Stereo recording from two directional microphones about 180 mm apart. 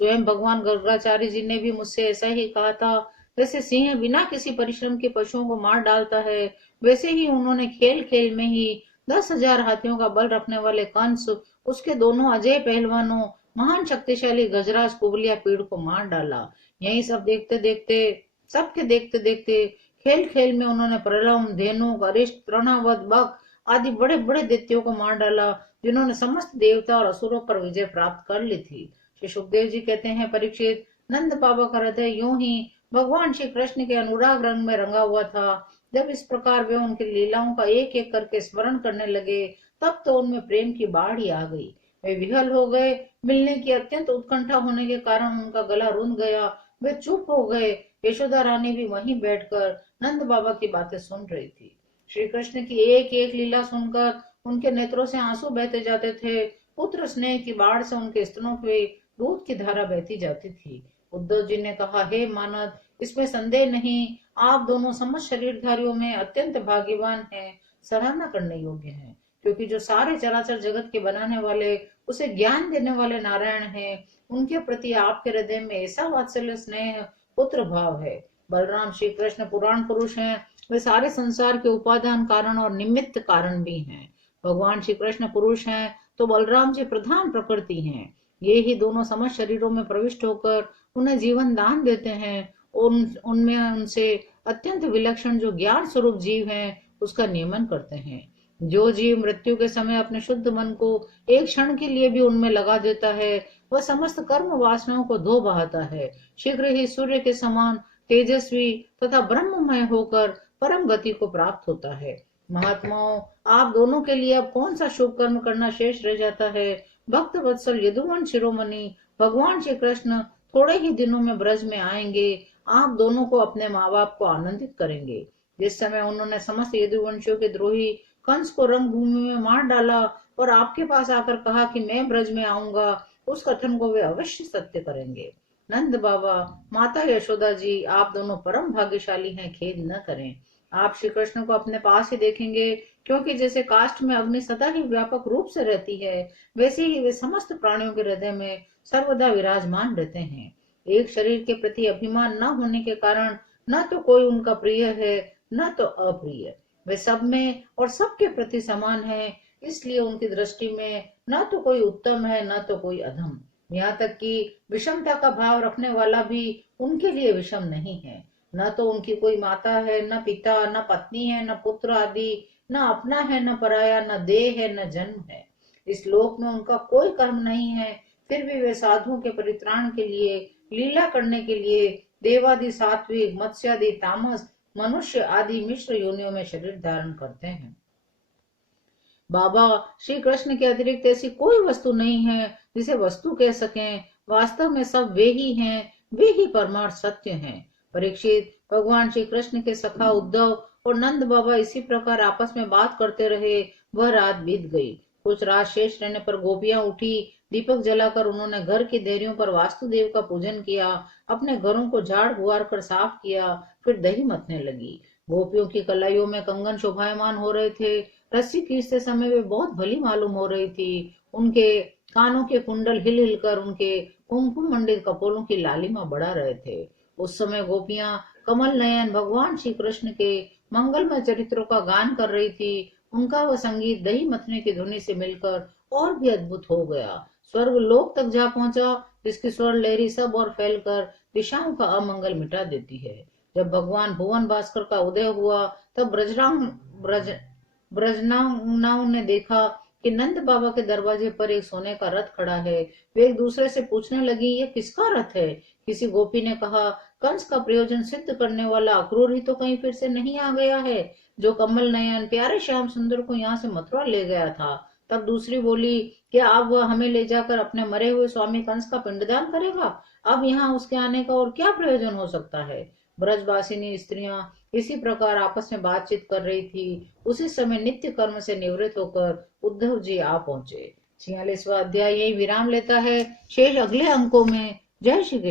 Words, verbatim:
स्वयं भगवान गर्गाचार्य जी ने भी मुझसे ऐसा ही कहा था। जैसे सिंह बिना किसी परिश्रम के पशुओं को मार डालता है, वैसे ही उन्होंने खेल खेल में ही दस हजार हाथियों का बल रखने वाले कंस, उसके दोनों अजय पहलवानों, महान शक्तिशाली गजराज कुबलिया पीड़ को मार डाला। यही सब देखते देखते सबके देखते देखते खेल खेल में उन्होंने प्रलम, धेनुक, अरिष्ट, तृणावत, बक आदि बड़े बड़े दैत्यों को मार डाला, जिन्होंने समस्त देवता और असुरों पर विजय प्राप्त कर ली थी। श्री सुखदेव जी कहते हैं, परीक्षित, नंद बाबा का हृदय यूं ही भगवान श्री कृष्ण के अनुराग रंग में रंगा हुआ था। जब इस प्रकार वे उनकी लीलाओं का एक एक करके स्मरण करने लगे, तब तो उनमें प्रेम की बाढ़ ही आ गई। वे विहल हो गए। मिलने की अत्यंत उत्कंठा होने के कारण उनका गला रुंध गया। वे चुप हो गए। यशोदा रानी भी वहीं बैठकर नंद बाबा की बातें सुन रही थी। श्री कृष्ण की एक एक लीला सुनकर उनके नेत्रों से आंसू बहते जाते थे। पुत्र स्नेह की बाढ़ से उनके स्तनों पे दूध की धारा बहती जाती थी। उद्धव जी ने कहा, हे मानद, इसमें संदेह नहीं, आप दोनों समस्त शरीरधारियों में अत्यंत भाग्यवान हैं, सराहना करने योग्य हैं, क्योंकि जो सारे चराचर जगत के बनाने वाले, उसे ज्ञान देने वाले नारायण हैं, उनके प्रति आपके हृदय में ऐसा वात्सल्य स्नेह पुत्र भाव है। बलराम श्री कृष्ण पुराण पुरुष हैं, वे सारे संसार के उपादान कारण और निमित्त कारण भी हैं। भगवान श्री कृष्ण पुरुष हैं तो बलराम जी प्रधान प्रकृति हैं। ये ही दोनों समस्त शरीरों में प्रविष्ट होकर उन्हें जीवन दान देते हैं। उन उनमें उनसे अत्यंत विलक्षण जो ज्ञान स्वरूप जीव हैं, उसका नियमन करते हैं। जो जीव मृत्यु के समय अपने शुद्ध मन को एक क्षण के लिए भी उनमें लगा देता है, वह समस्त कर्म वासनाओं को धो बहाता है। शीघ्र ही सूर्य के समान तेजस्वी तथा ब्रह्ममय होकर परम गति को प्राप्त होता है। महात्माओं, आप दोनों के लिए अब कौन सा शुभ कर्म करना शेष रह जाता है? भक्त वत्सल यदुवंश शिरोमणि भगवान श्री कृष्ण थोड़े ही दिनों में ब्रज में आएंगे। आप दोनों को अपने माँ बाप को आनंदित करेंगे। जिस समय उन्होंने समस्त यदुवंशियों के द्रोही कंस को रंगभूमि में मार डाला और आपके पास आकर कहा कि मैं ब्रज में आऊंगा, उस कथन को वे अवश्य सत्य करेंगे। नंद बाबा, माता यशोदा जी, आप दोनों परम भाग्यशाली हैं, खेद न करें। आप श्री कृष्ण को अपने पास ही देखेंगे, क्योंकि जैसे काष्ठ में अग्नि सदा ही व्यापक रूप से रहती है, वैसे ही वे समस्त प्राणियों के हृदय में सर्वदा विराजमान रहते हैं। एक शरीर के प्रति अभिमान न होने के कारण न तो कोई उनका प्रिय है, न तो अप्रिय। वे सब में और सबके प्रति समान है, इसलिए उनकी दृष्टि में न तो कोई उत्तम है, न तो कोई अधम। यहाँ तक कि विषमता का भाव रखने वाला भी उनके लिए विषम नहीं है। न तो उनकी कोई माता है, न पिता, न पत्नी है, न पुत्र आदि, न अपना है, न पराया, न देह है, न जन्म है। इस लोक में उनका कोई कर्म नहीं है, फिर भी वे साधुओं के परित्राण के लिए, लीला करने के लिए देवादि, सात्विक, मत्स्यादि, तामस, मनुष्य आदि मिश्र योनियों में शरीर धारण करते हैं। बाबा, श्री कृष्ण के अतिरिक्त ऐसी कोई वस्तु नहीं है जिसे वस्तु कह सकें। वास्तव में सब वे ही हैं, वे ही परमार्थ सत्य हैं। परीक्षित, भगवान श्री कृष्ण के सखा उद्धव और नंद बाबा इसी प्रकार आपस में बात करते रहे। वह रात बीत गई। कुछ रात शेष रहने पर गोपियां उठी। दीपक जलाकर उन्होंने घर की देरियों पर वास्तुदेव का पूजन किया, अपने घरों को झाड़ बुआर कर साफ किया, फिर दही मथने लगी। गोपियों की कलाइयों में कंगन शोभायमान हो रहे थे। रस्सी खींचते समय वे बहुत भली मालूम हो रही थी। उनके कानों के कुंडल हिल हिलकर उनके कुमकुम मंडित कपोलों की लालिमा बढ़ा रहे थे। उस समय गोपियां कमल नयन भगवान श्री कृष्ण के मंगलमय चरित्रों का गान कर रही थी। उनका वह संगीत दही मथने की ध्वनि से मिलकर और भी अद्भुत हो गया। स्वर्ग लोक तक जा पहुंचा, जिसकी स्वर लहरी सब और फैलकर दिशाओं का अमंगल मिटा देती है। जब भगवान भुवन भास्कर का उदय हुआ, तब ब्रजरांग ब्रज ब्रजनांगनाओं ने देखा कि नंद बाबा के दरवाजे पर एक सोने का रथ खड़ा है। वे एक दूसरे से पूछने लगी, ये किसका रथ है? किसी गोपी ने कहा, कंस का प्रयोजन सिद्ध करने वाला अक्रूर ही तो कहीं फिर से नहीं आ गया है, जो कमल नयन प्यारे श्याम सुंदर को यहाँ से मथुरा ले गया था। तब दूसरी बोली, क्या अब वह हमें ले जाकर अपने मरे हुए स्वामी कंस का पिंडदान करेगा? अब यहाँ उसके आने का और क्या प्रयोजन हो सकता है? ब्रजवासिनी स्त्रियां इसी प्रकार आपस में बातचीत कर रही थी। उसी समय नित्य कर्म से निवृत्त होकर उद्धव जी आ पहुंचे। छियालीसवां अध्याय यही विराम लेता है। शेष अगले अंकों में। जय श्री कृष्ण।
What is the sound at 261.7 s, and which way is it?
Speech, 50° left (ahead or behind).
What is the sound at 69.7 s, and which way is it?
A woman's voice, 45° left (ahead or behind).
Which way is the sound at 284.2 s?
45° left (ahead or behind).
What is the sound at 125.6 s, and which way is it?
Speech, 50° left (ahead or behind).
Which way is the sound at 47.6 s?
50° left (ahead or behind).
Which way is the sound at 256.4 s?
45° left (ahead or behind).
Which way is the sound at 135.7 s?
45° left (ahead or behind).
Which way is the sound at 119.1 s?
45° left (ahead or behind).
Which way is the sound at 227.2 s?
45° left (ahead or behind).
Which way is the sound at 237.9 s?
50° left (ahead or behind).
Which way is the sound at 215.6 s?
45° left (ahead or behind).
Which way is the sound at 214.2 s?
45° left (ahead or behind).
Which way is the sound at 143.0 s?
50° left (ahead or behind).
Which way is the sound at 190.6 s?
45° left (ahead or behind).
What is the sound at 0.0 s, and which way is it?
Speech, 50° left (ahead or behind).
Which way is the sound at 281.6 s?
45° left (ahead or behind).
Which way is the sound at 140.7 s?
50° left (ahead or behind).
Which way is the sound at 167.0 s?
50° left (ahead or behind).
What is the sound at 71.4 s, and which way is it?
Speech, 45° left (ahead or behind).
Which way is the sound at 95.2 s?
50° left (ahead or behind).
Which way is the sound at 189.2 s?
45° left (ahead or behind).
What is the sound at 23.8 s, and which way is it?
Speech, 50° left (ahead or behind).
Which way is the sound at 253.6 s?
45° left (ahead or behind).